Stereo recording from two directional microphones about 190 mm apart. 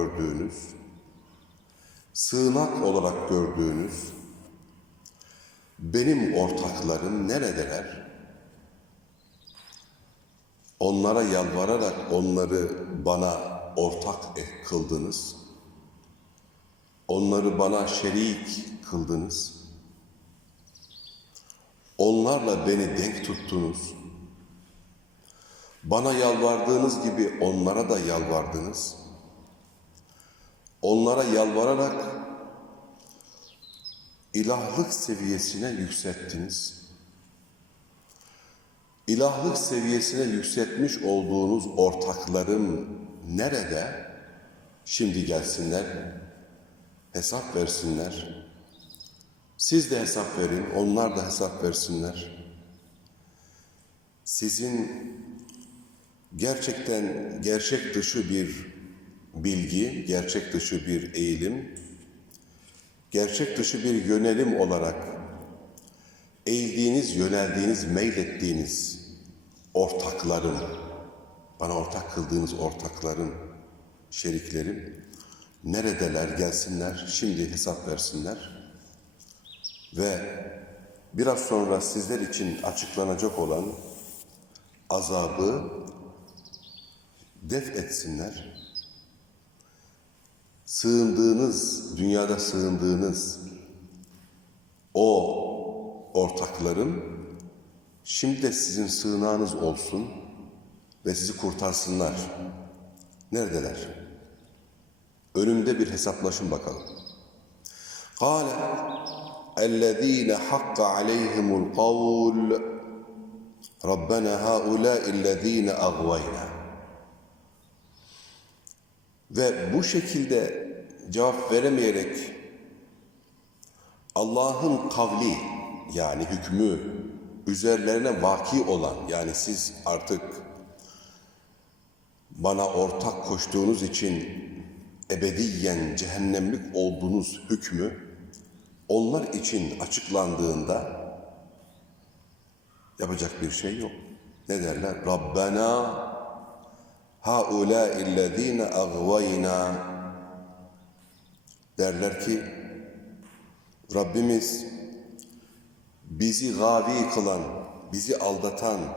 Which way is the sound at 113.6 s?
20° left (ahead or behind).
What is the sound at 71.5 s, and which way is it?
A man's voice, 20° left (ahead or behind).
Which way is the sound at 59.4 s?
20° left (ahead or behind).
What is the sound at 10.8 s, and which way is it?
A man's voice, 20° left (ahead or behind).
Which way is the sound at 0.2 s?
20° left (ahead or behind).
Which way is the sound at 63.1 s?
20° left (ahead or behind).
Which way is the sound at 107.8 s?
25° left (ahead or behind).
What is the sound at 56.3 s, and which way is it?
A man's voice, 25° left (ahead or behind).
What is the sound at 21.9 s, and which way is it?
A man's voice, 20° left (ahead or behind).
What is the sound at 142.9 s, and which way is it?
A man's voice, 20° left (ahead or behind).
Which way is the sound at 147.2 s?
20° left (ahead or behind).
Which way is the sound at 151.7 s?
25° left (ahead or behind).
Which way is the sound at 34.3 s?
25° left (ahead or behind).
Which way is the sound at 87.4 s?
20° left (ahead or behind).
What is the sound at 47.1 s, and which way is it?
A man's voice, 25° left (ahead or behind).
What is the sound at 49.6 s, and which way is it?
A man's voice, 25° left (ahead or behind).